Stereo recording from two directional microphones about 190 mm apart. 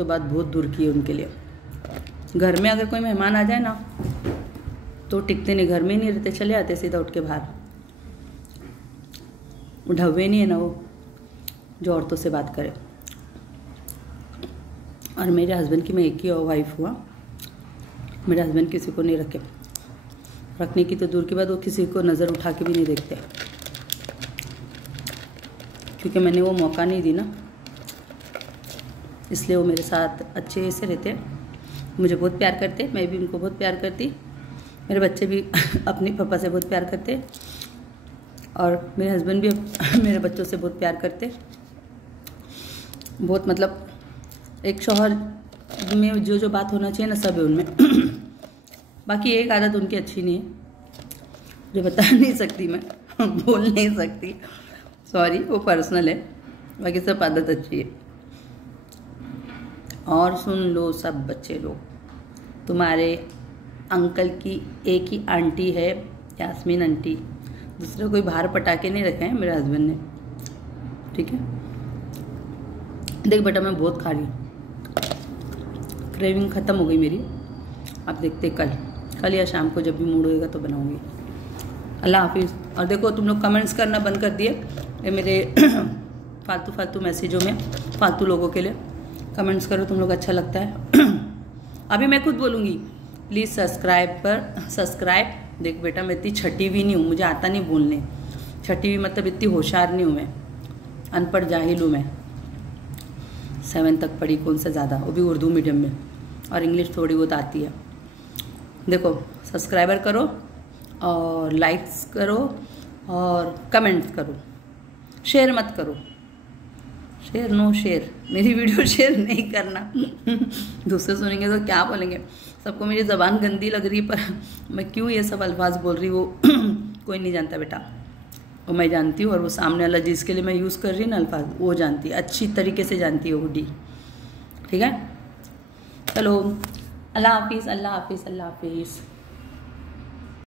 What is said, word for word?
तो बात बहुत दूर की है उनके लिए। घर में अगर कोई मेहमान आ जाए ना तो टिकते नहीं, घर में ही नहीं रहते, चले आते सीधा उठ के बाहर। ढव्वे नहीं है ना वो जो औरतों से बात करे। और मेरे हस्बैंड की मैं एक ही वाइफ हुआ, मेरे हस्बैंड किसी को नहीं रखे, रखने की तो दूर की बात, वो किसी को नज़र उठा के भी नहीं देखते, क्योंकि मैंने वो मौका नहीं दी ना, इसलिए वो मेरे साथ अच्छे से रहते, मुझे बहुत प्यार करते, मैं भी उनको बहुत प्यार करती, मेरे बच्चे भी अपने पापा से बहुत प्यार करते, और मेरे हस्बैंड भी मेरे बच्चों से बहुत प्यार करते। बहुत मतलब एक शौहर में जो जो बात होना चाहिए ना सब है उनमें। बाकी एक आदत उनकी अच्छी नहीं है जो बता नहीं सकती, मैं बोल नहीं सकती, सॉरी वो पर्सनल है, बाकी सब आदत अच्छी है। और सुन लो सब बच्चे लोग, तुम्हारे अंकल की एक ही आंटी है यास्मीन आंटी, दूसरे कोई बाहर पटाखे नहीं रखे हैं मेरे हस्बैंड ने, ठीक है। देख बेटा मैं बहुत खा रही हूँ, क्रेविंग ख़त्म हो गई मेरी, आप देखते कल कल या शाम को जब भी मूड होएगा तो बनाऊंगी। अल्लाह हाफिज़। और देखो तुम लोग कमेंट्स करना बंद कर दिए ये मेरे फालतू फालतू मैसेजों में, फालतू लोगों के लिए कमेंट्स करो, तुम लोग अच्छा लगता है। अभी मैं खुद बोलूँगी प्लीज़ सब्सक्राइब पर सब्सक्राइब। देख बेटा मैं इतनी छठी भी नहीं हूँ, मुझे आता नहीं बोलने, छठी भी मतलब इतनी होशियार नहीं हूँ मैं, अनपढ़ जाहिल हूँ मैं, सेवन तक पढ़ी कौन सा ज़्यादा, वो भी उर्दू मीडियम में, और इंग्लिश थोड़ी बहुत आती है। देखो सब्सक्राइबर करो और लाइक्स करो और कमेंट्स करो, शेयर मत करो, शेयर नो शेयर, मेरी वीडियो शेयर नहीं करना। दूसरे सुनेंगे तो क्या बोलेंगे, सबको मेरी ज़बान गंदी लग रही है, पर मैं क्यों ये सब अल्फाज बोल रही वो कोई नहीं जानता बेटा, वो मैं जानती हूँ, और वो सामने वाला जिसके लिए मैं यूज़ कर रही हूँ ना अल्फाज वो जानती है, अच्छी तरीके से जानती है वो डी, ठीक है। चलो अल्लाह हाफिज़, अल्लाह हाफिज़, अल्लाह हाफिज़।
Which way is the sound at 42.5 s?
35° left (ahead or behind).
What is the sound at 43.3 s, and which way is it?
A woman's voice, 30° left (ahead or behind).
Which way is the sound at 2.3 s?
30° left (ahead or behind).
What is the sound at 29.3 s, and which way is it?
A woman's voice, 30° left (ahead or behind).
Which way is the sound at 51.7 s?
35° left (ahead or behind).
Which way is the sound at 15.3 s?
30° left (ahead or behind).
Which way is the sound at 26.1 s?
35° left (ahead or behind).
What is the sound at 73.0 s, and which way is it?
Speech, 35° left (ahead or behind).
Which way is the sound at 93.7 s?
30° left (ahead or behind).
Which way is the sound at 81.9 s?
35° left (ahead or behind).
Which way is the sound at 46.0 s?
35° left (ahead or behind).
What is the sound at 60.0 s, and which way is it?
A woman's voice, 35° left (ahead or behind).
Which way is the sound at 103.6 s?
30° left (ahead or behind).